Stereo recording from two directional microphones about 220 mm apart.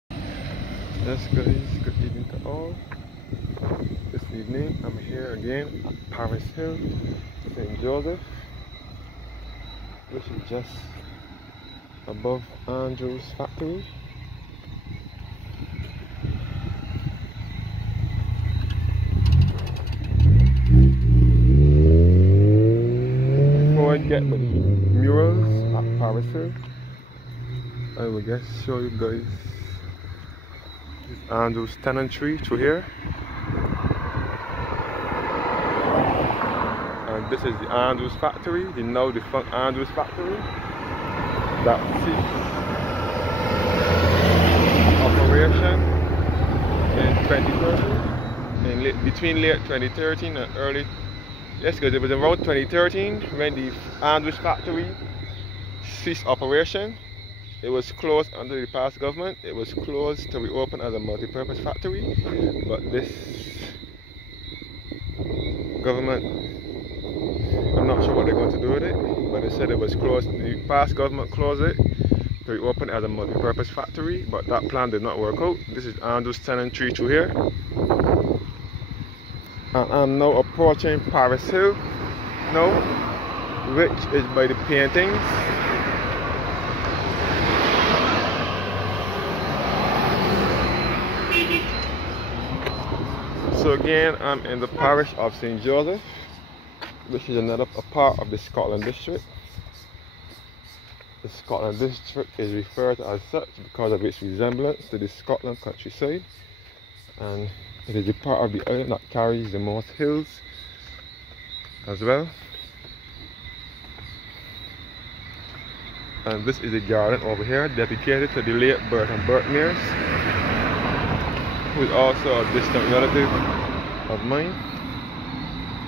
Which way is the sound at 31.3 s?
10° left (ahead or behind).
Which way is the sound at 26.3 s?
20° left (ahead or behind).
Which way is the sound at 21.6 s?
45° left (ahead or behind).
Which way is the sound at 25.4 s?
45° left (ahead or behind).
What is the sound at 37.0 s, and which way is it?
Vehicle, centre (ahead or behind).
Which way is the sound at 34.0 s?
5° left (ahead or behind).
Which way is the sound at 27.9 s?
15° left (ahead or behind).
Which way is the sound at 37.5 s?
Centre (ahead or behind).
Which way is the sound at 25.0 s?
20° left (ahead or behind).